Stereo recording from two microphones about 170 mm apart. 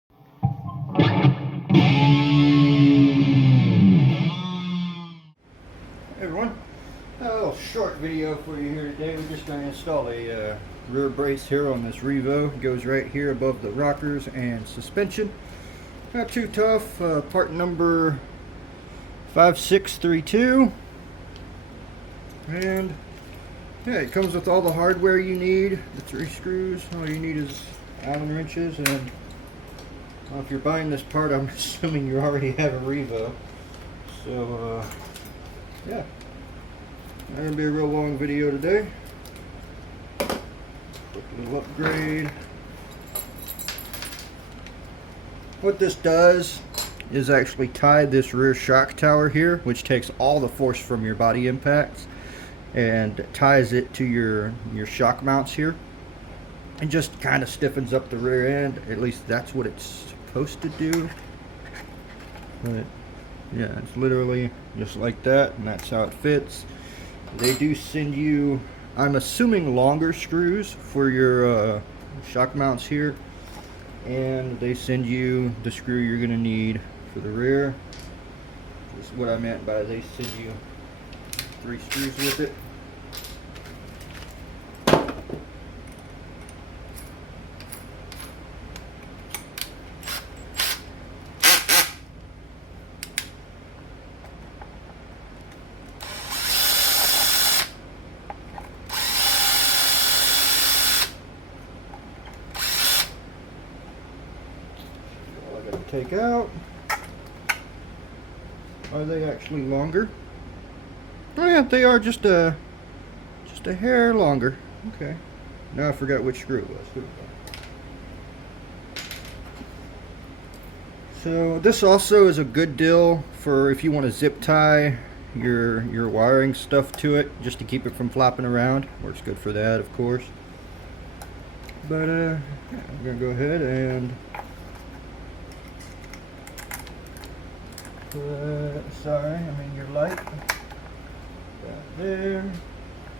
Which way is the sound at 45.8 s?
55° right (ahead or behind).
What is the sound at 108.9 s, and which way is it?
Speech, 55° right (ahead or behind).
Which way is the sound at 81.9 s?
55° right (ahead or behind).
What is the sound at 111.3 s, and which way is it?
Speech, 60° right (ahead or behind).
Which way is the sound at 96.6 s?
15° right (ahead or behind).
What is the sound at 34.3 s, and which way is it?
Speech, 40° right (ahead or behind).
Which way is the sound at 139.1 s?
30° right (ahead or behind).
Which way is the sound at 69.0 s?
65° right (ahead or behind).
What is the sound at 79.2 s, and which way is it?
Speech, 70° right (ahead or behind).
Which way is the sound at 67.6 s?
55° right (ahead or behind).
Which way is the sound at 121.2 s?
50° right (ahead or behind).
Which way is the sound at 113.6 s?
55° right (ahead or behind).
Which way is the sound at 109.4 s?
65° right (ahead or behind).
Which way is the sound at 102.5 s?
10° right (ahead or behind).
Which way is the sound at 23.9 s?
70° right (ahead or behind).